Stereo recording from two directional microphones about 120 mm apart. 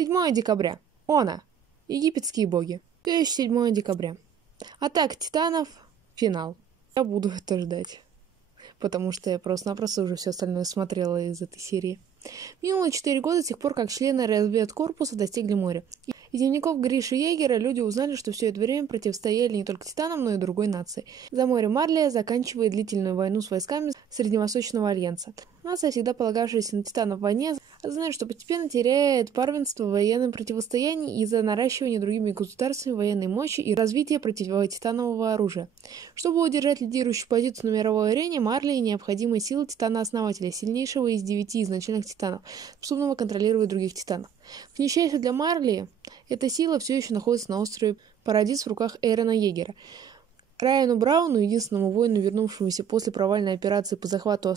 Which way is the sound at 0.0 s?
30° right (ahead or behind).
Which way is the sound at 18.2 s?
30° right (ahead or behind).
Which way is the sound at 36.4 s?
30° right (ahead or behind).